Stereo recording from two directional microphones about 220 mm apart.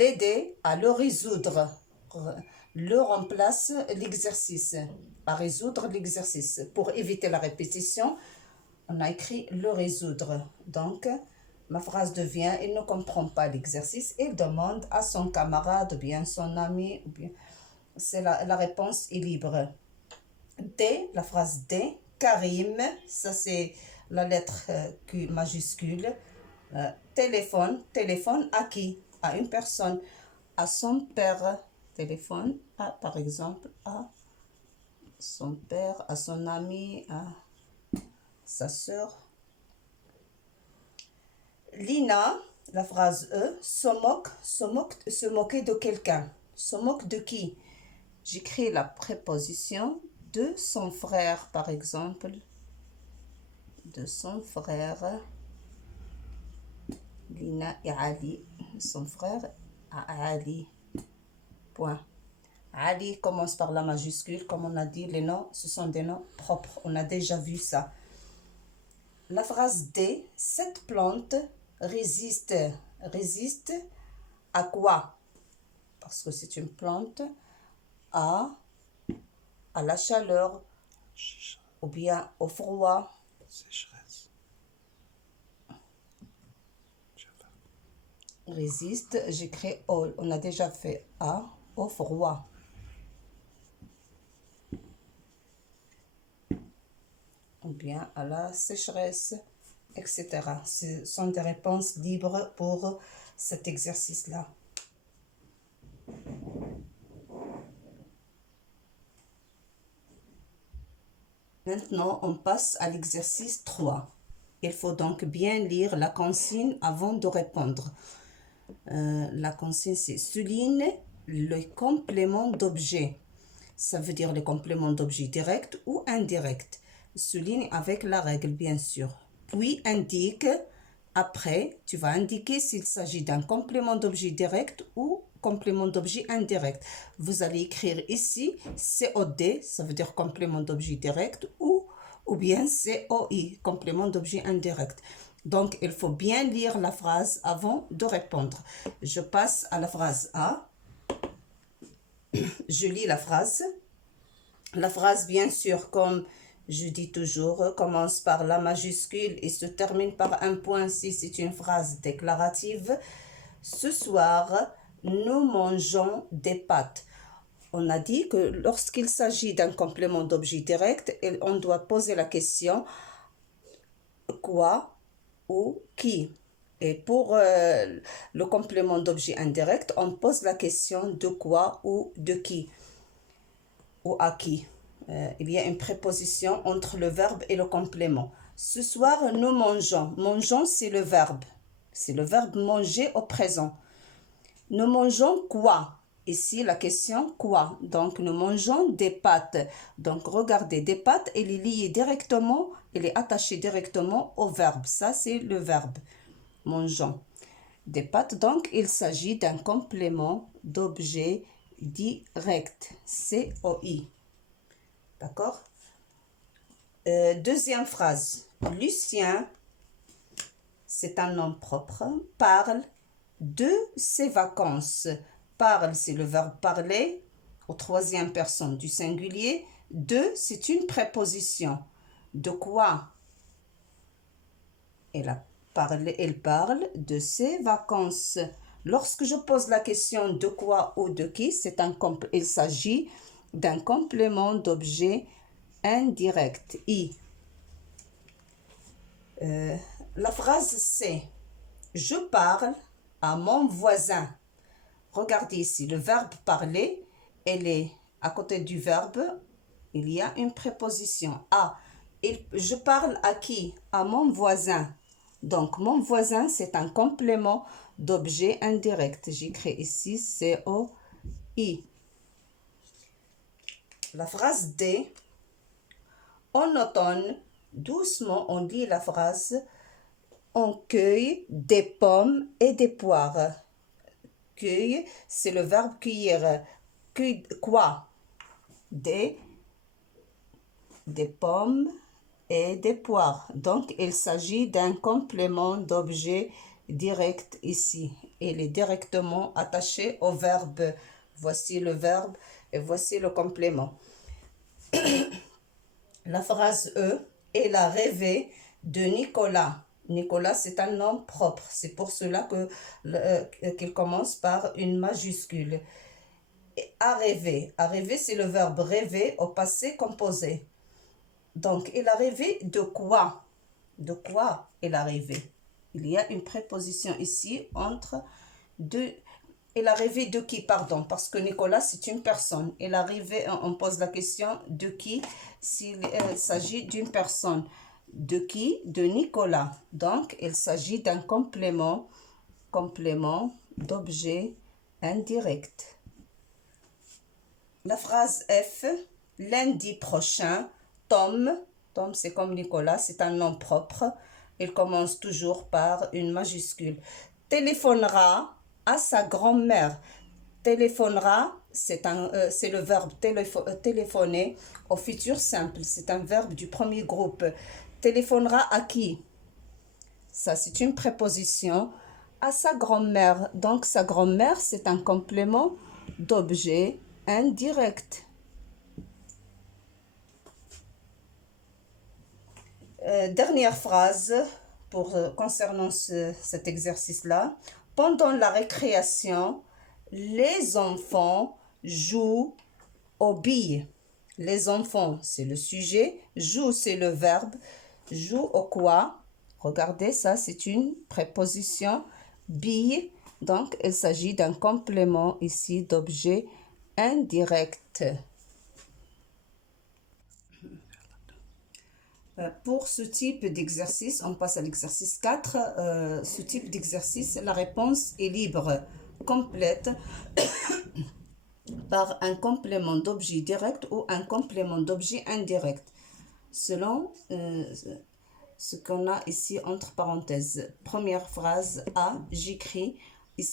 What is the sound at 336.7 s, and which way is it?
Speech, 40° left (ahead or behind).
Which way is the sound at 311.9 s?
50° left (ahead or behind).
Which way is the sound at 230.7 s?
45° left (ahead or behind).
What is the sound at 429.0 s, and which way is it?
Speech, 40° left (ahead or behind).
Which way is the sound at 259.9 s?
45° left (ahead or behind).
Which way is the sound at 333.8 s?
45° left (ahead or behind).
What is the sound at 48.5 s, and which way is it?
Speech, 40° left (ahead or behind).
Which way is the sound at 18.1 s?
50° left (ahead or behind).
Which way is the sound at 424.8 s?
40° left (ahead or behind).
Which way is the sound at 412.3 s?
40° left (ahead or behind).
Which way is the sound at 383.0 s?
50° left (ahead or behind).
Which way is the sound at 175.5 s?
50° left (ahead or behind).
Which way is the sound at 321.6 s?
50° left (ahead or behind).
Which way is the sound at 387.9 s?
45° left (ahead or behind).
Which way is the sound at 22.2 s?
50° left (ahead or behind).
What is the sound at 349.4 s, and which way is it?
Speech, 45° left (ahead or behind).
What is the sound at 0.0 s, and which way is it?
Speech, 45° left (ahead or behind).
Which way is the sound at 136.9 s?
50° left (ahead or behind).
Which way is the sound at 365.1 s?
50° left (ahead or behind).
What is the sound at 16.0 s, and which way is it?
Speech, 50° left (ahead or behind).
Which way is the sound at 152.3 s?
50° left (ahead or behind).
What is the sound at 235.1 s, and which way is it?
Speech, 45° left (ahead or behind).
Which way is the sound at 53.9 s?
15° left (ahead or behind).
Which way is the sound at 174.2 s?
50° left (ahead or behind).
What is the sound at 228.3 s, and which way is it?
Speech, 45° left (ahead or behind).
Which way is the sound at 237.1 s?
15° left (ahead or behind).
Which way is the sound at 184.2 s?
50° left (ahead or behind).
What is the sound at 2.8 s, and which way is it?
Speech, 50° left (ahead or behind).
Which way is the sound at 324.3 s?
45° left (ahead or behind).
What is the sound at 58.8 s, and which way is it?
Speech, 15° left (ahead or behind).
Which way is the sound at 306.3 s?
50° left (ahead or behind).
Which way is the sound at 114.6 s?
45° left (ahead or behind).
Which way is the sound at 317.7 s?
50° left (ahead or behind).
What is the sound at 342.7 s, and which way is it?
Speech, 40° left (ahead or behind).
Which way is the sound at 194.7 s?
45° left (ahead or behind).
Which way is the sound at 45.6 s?
50° left (ahead or behind).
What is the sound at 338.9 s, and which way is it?
Speech, 40° left (ahead or behind).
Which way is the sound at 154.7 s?
50° left (ahead or behind).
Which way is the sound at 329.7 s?
45° left (ahead or behind).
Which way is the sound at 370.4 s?
45° left (ahead or behind).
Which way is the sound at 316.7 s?
50° left (ahead or behind).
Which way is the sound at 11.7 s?
50° left (ahead or behind).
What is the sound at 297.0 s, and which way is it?
Speech, 30° left (ahead or behind).